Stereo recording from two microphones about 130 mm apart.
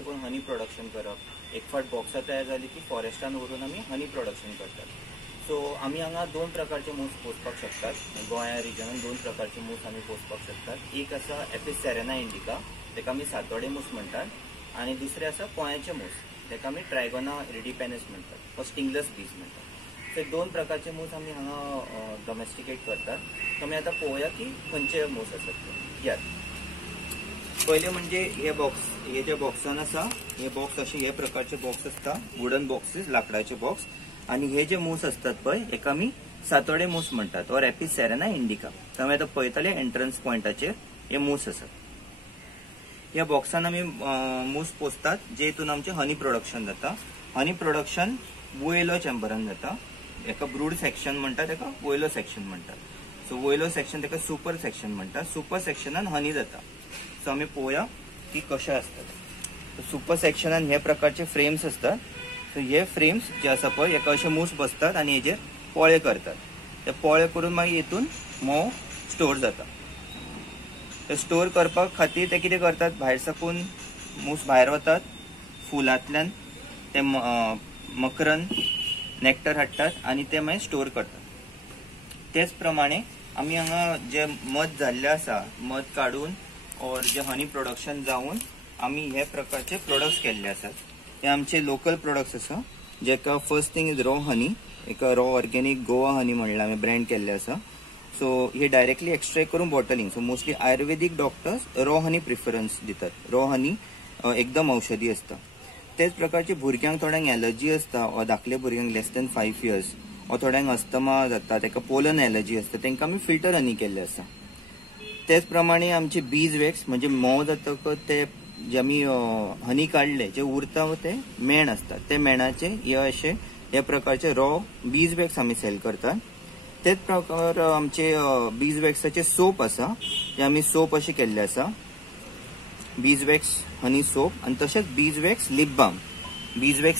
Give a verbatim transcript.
कोण honey production करप एक फावट बॉक्सां तयार जाली की फॉरेस्टान व्हरून आमी हनी प्रोडक्शन करतात. सो आमी हांगा दोन प्रकारचे मूस पोसपाक शकतात. गोंया रिजनान दोन प्रकारचे मूस आमी पोसपाक शकतात. एक आसा एपिस सेरेना इंडिका, तेका आमी सातोडे मूस म्हणटात, आनी दुसरे आसा कोंयाचे मूस, तेका आमी ट्रायगोना इरिडिपेनस म्हणटात वा स्टिंगलेस बीज म्हणटात. ते दोन प्रकारचे मूस आमी हांगा डॉमेस्टिकेट करतात. सो आमी आतां पळोवया की खंयचे मूस आसात ते. यात पहिले म्हणजे हे बॉक्स, हे जे बॉक्सान आसा हे बॉक्स असे हे प्रकारचे बॉक्स असता, वुडन बॉक्सेस, लाकडाचे बॉक्स. आणि हे जे मूस असतात पळय एका आमी सातोडे मूस म्हणतात ऑर एपिस सेरेना इंडिका. तुम्ही आता पळयतले एंट्रन्स पॉइंटाचेर हे मूस असतात. या बॉक्सान आमी मूस पोसतात जेतून आमचे हनी प्रोडक्शन जाता. हनी प्रोडक्शन वयलो चेंबरान जाता. एका ब्रूड सेक्शन म्हणतात, एका वयलो सेक्शन म्हणतात. सो वयलो सेक्शन तेका सुपर सेक्शन म्हणतात. सुपर सेक्शनान हनी जाता. सो आमी पळोवया की कशें असतात. सुपर सेक्शनान हे प्रकारचे फ्रेम्स असतात. सो हे फ्रेम्स जे आसा पळय एका अशे मूस बसतात आनी हेजेर पोळे करतात. ते पोळे करून मागीर हेतून मोव स्टोर जाता. ते स्टोर करपाक खातीर ते कितें करतात, भायर साकून मूस भायर वतात, फुलांतल्यान ते मकरन नेक्टर हाडटात आनी ते मागीर स्टोर करतात. तेच प्रमाणे आमी हांगा जे मध जाल्ले आसा, मध काडून और जे हनी प्रोडक्शन जावन आमी हे प्रकारचे प्रोडक्ट्स केल्ले आसात. हे आमचे लोकल प्रोडक्ट्स आसा जेका first thing is raw Honey. एक रॉ ऑर्गेनिक गोवा हनी म्हणला आमी ब्रँड केल्ले आसा. सो हे डायरेक्टली एक्सट्रॅक्ट करून bottling. So mostly Ayurvedic doctors raw Honey preference दितात. रॉ हनी एकदम औषधी असता. तेच प्रकारची भुरग्यांक थोड्यांक एलर्जी असता, वा धाकले भुरग्यांक लेस दॅन फायव्ह इयर्स, वा थोड्यांक अस्थमा जाता, ताका पोलन एलर्जी असता, तांकां आमी फिल्टर हनी केल्ले आसा. तेच प्रमाणे आमचे बीज वॅक्स म्हणजे मोव जातकच ते जे आमी हनी काढले जे उरता ते मेण असतात, ते मेणाचे हे असे ह्या प्रकारचे रॉ बीज वॅक्स आमी सेल करतात. तेच प्रकार आमचे बीज वॅक्साचे सोप आसा, जे आमी सोप अशें केल्ले आसा. बीज वॅक्स हनी सोप आनी तशेंच बीज वॅक्स लिप बाम. बीज वॅक्स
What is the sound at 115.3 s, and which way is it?
Speech, 35° left (ahead or behind).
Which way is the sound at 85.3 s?
15° right (ahead or behind).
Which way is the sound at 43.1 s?
20° right (ahead or behind).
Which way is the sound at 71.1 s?
5° right (ahead or behind).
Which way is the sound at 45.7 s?
20° right (ahead or behind).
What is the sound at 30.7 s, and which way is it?
Speech, 40° right (ahead or behind).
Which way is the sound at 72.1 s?
25° right (ahead or behind).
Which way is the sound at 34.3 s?
25° right (ahead or behind).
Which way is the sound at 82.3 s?
15° right (ahead or behind).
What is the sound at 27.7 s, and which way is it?
Speech, 15° right (ahead or behind).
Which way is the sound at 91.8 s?
35° left (ahead or behind).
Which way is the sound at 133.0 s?
30° left (ahead or behind).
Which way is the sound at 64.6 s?
25° right (ahead or behind).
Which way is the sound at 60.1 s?
15° right (ahead or behind).